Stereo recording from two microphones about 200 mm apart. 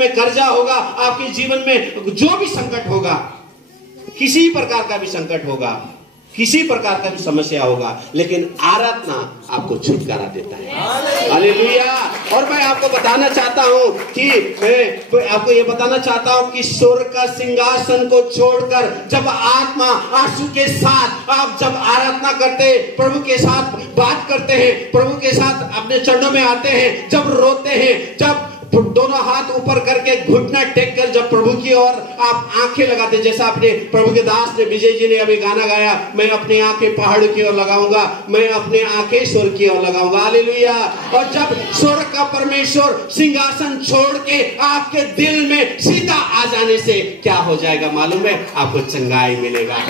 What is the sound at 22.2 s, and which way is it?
A man's voice, 45° right (ahead or behind).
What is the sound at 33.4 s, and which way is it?
Speech, 45° right (ahead or behind).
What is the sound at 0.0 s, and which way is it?
A man's voice, 40° right (ahead or behind).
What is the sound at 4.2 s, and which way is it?
A man's voice, 40° right (ahead or behind).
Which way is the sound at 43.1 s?
45° right (ahead or behind).